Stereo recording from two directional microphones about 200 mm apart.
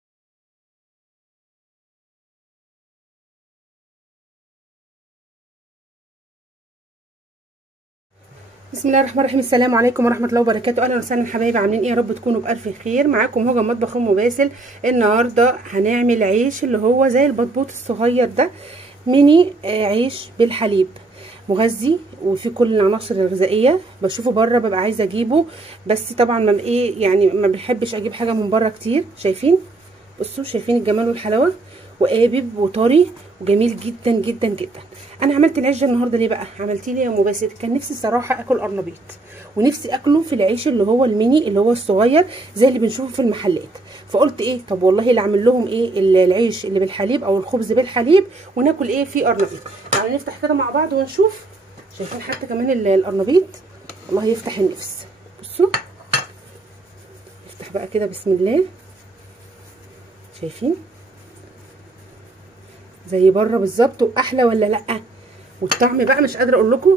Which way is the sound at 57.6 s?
30° right (ahead or behind).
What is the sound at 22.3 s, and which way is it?
A woman's voice, 25° right (ahead or behind).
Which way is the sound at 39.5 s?
20° right (ahead or behind).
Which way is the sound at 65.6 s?
45° right (ahead or behind).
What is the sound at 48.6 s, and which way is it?
A woman's voice, 40° right (ahead or behind).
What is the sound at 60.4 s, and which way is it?
Speech, 30° right (ahead or behind).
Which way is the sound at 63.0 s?
30° right (ahead or behind).